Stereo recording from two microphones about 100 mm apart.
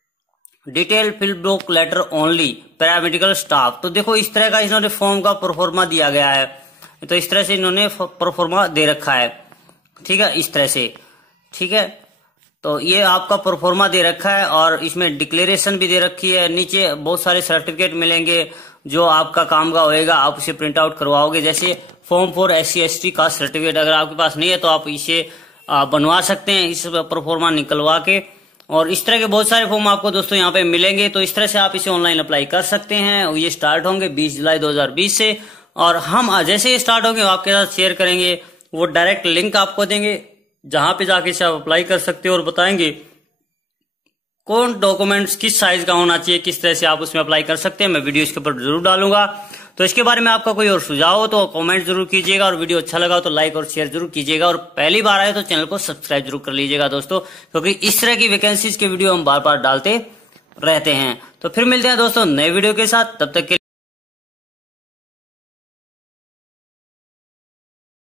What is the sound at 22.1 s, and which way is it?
Speech, 60° left (ahead or behind).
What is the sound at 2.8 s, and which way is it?
Speech, 20° left (ahead or behind).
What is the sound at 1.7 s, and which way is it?
Speech, 35° left (ahead or behind).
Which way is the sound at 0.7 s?
25° left (ahead or behind).